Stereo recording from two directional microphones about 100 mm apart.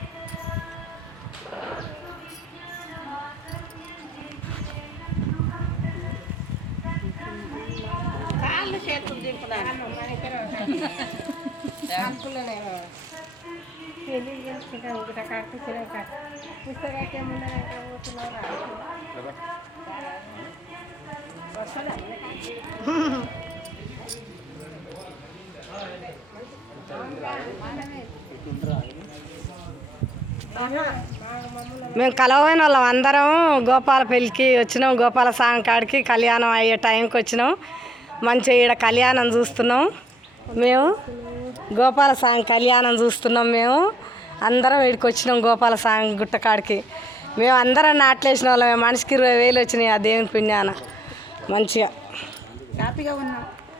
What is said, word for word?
కాళ్ళు చేతులు దింపుతాను అనుకున్నానేమో పెళ్ళి చేసుకుంటాను ఒకటి కట్టించినాక పుస్తకాకే ముందర పోతున్నారా వస్తుందా మేము కలవైన వాళ్ళం అందరం గోపాల పెళ్ళికి వచ్చినాం. గోపాల స్వామి కాడికి కళ్యాణం అయ్యే టైంకి వచ్చినాం. మంచిగా ఈడ కళ్యాణం చూస్తున్నాం. మేము గోపాల స్వామి కళ్యాణం చూస్తున్నాం. మేము అందరం వీడికి వచ్చినాం గోపాల స్వామి గుట్ట కాడికి. మేము అందరం నాట్లేసిన వాళ్ళం. మనిషికి ఇరవై వేలు వచ్చినాయి ఆ దేవుని పుణ్యాన. మంచిగా హ్యాపీగా ఉన్నాం.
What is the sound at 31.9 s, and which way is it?
Speech, 5° right (ahead or behind).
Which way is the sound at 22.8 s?
Centre (ahead or behind).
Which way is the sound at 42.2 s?
65° left (ahead or behind).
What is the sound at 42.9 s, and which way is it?
Speech, 50° left (ahead or behind).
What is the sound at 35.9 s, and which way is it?
A woman's voice, 5° left (ahead or behind).